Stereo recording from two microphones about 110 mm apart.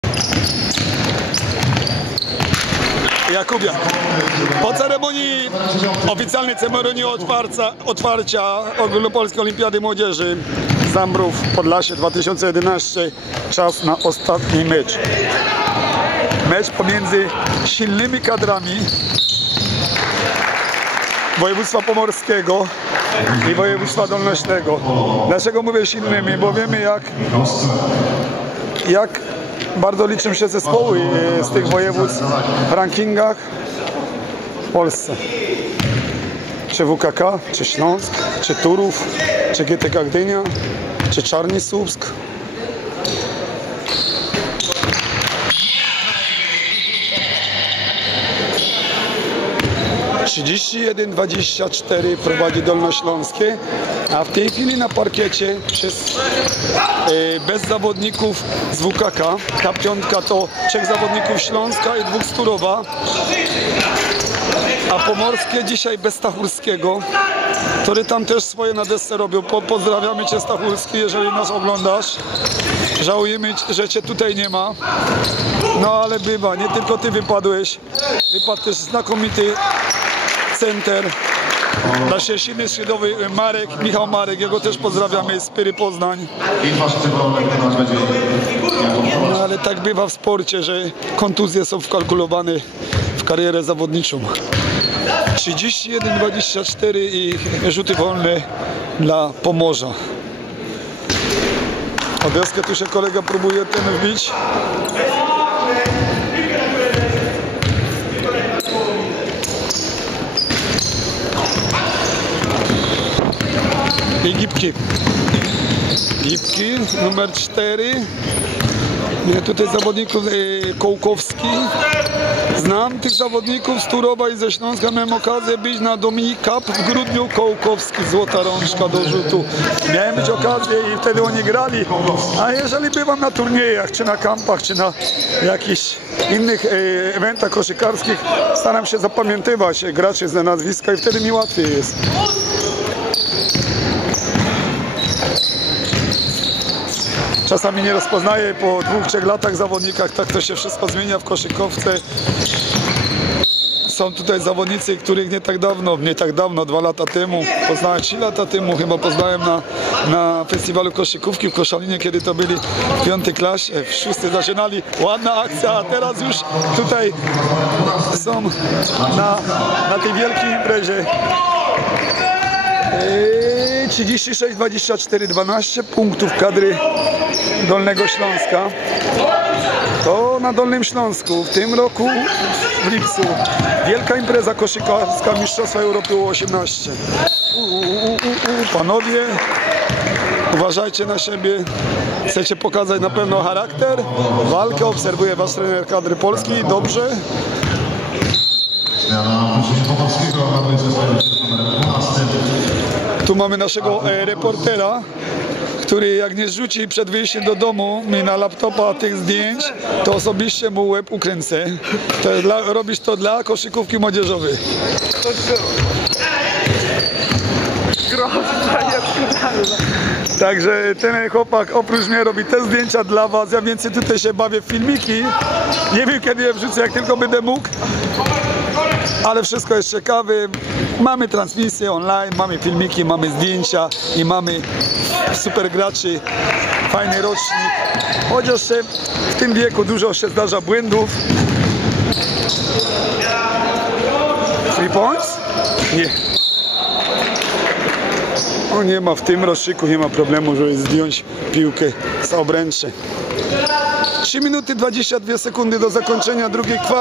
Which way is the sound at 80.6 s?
60° right (ahead or behind).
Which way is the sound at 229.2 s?
25° right (ahead or behind).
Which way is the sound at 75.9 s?
60° right (ahead or behind).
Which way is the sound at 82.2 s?
60° right (ahead or behind).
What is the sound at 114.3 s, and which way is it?
A man's voice, 65° right (ahead or behind).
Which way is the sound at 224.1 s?
40° right (ahead or behind).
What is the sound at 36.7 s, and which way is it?
A man's voice, 25° right (ahead or behind).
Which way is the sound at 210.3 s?
50° right (ahead or behind).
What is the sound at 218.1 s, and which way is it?
Speech, 15° left (ahead or behind).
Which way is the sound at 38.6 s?
50° right (ahead or behind).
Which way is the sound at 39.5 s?
30° right (ahead or behind).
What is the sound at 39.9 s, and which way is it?
Speech, 45° right (ahead or behind).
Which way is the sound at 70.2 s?
60° right (ahead or behind).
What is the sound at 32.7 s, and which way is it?
A man's voice, 25° right (ahead or behind).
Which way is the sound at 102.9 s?
55° right (ahead or behind).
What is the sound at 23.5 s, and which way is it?
A man's voice, 30° right (ahead or behind).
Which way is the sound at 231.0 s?
45° right (ahead or behind).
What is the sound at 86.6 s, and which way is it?
A man's voice, centre (ahead or behind).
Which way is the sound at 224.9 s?
25° right (ahead or behind).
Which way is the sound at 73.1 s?
65° right (ahead or behind).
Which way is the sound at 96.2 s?
60° right (ahead or behind).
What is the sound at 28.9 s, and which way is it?
A man's voice, 20° right (ahead or behind).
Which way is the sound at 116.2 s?
65° right (ahead or behind).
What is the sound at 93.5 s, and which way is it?
A man's voice, 60° right (ahead or behind).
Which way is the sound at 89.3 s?
60° right (ahead or behind).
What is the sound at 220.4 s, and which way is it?
A man's voice, 15° right (ahead or behind).